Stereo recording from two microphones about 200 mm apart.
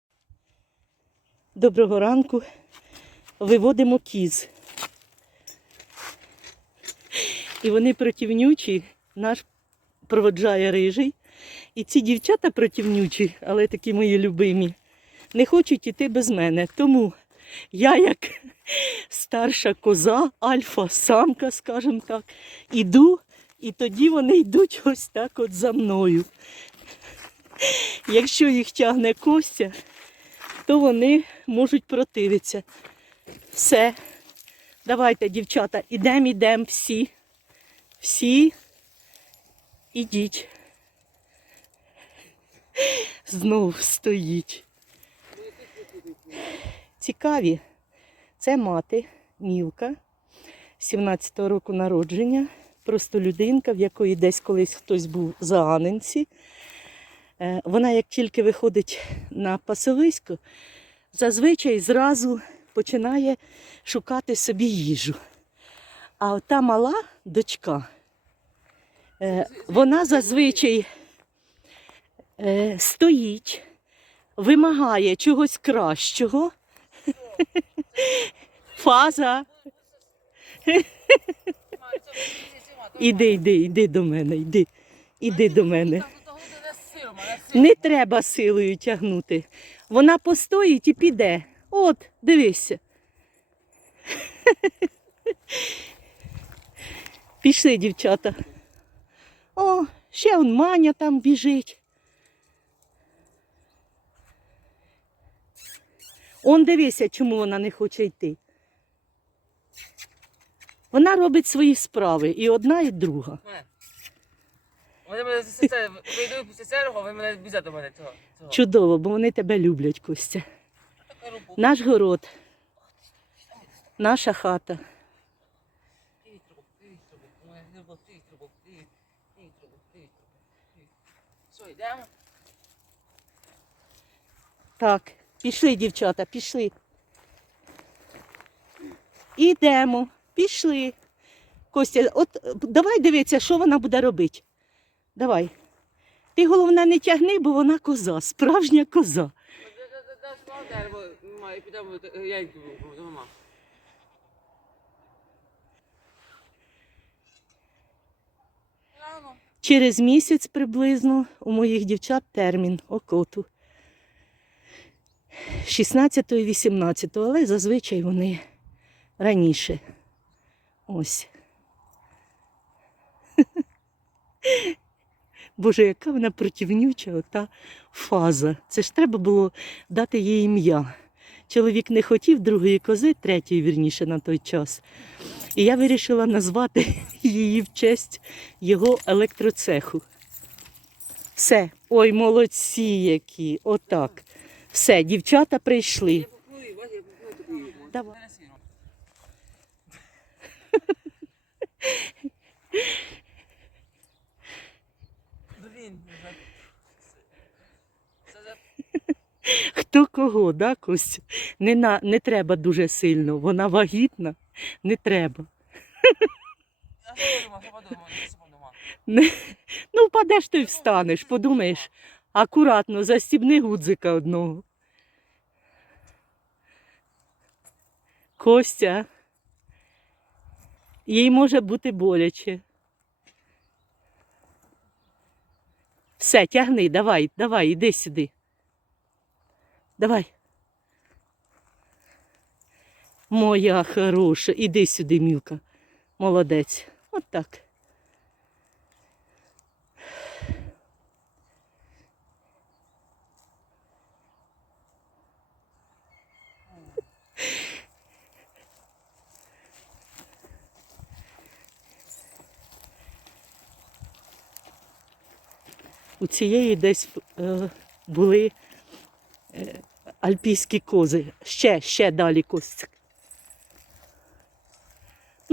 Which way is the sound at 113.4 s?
55° right (ahead or behind).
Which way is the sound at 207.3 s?
Centre (ahead or behind).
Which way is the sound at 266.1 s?
5° right (ahead or behind).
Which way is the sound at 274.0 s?
15° right (ahead or behind).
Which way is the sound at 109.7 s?
60° right (ahead or behind).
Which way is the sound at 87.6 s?
5° right (ahead or behind).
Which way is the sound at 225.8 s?
5° right (ahead or behind).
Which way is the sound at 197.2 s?
5° right (ahead or behind).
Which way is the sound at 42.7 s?
5° right (ahead or behind).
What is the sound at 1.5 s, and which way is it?
Speech, 5° left (ahead or behind).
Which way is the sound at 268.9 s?
Centre (ahead or behind).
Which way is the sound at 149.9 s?
25° right (ahead or behind).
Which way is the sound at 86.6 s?
25° right (ahead or behind).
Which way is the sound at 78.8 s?
5° right (ahead or behind).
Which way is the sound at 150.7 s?
25° right (ahead or behind).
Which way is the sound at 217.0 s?
5° right (ahead or behind).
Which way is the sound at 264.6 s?
35° left (ahead or behind).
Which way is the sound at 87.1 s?
5° right (ahead or behind).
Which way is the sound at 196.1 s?
35° right (ahead or behind).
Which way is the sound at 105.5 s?
55° right (ahead or behind).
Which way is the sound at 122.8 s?
45° right (ahead or behind).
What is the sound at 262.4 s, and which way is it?
Clip-clop, 25° left (ahead or behind).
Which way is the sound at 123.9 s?
5° right (ahead or behind).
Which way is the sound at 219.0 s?
10° right (ahead or behind).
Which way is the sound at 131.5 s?
Centre (ahead or behind).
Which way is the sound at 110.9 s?
10° right (ahead or behind).